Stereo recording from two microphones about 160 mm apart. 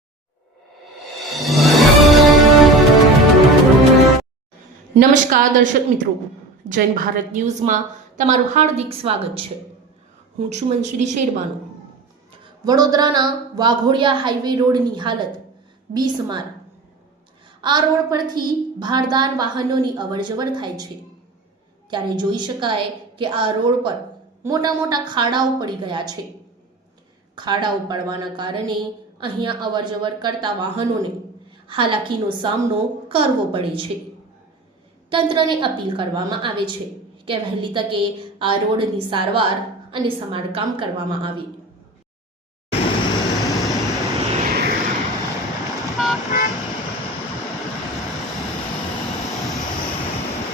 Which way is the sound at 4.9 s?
55° right (ahead or behind).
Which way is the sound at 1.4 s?
Centre (ahead or behind).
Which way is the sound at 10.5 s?
45° right (ahead or behind).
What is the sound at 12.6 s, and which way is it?
A woman's voice, 25° right (ahead or behind).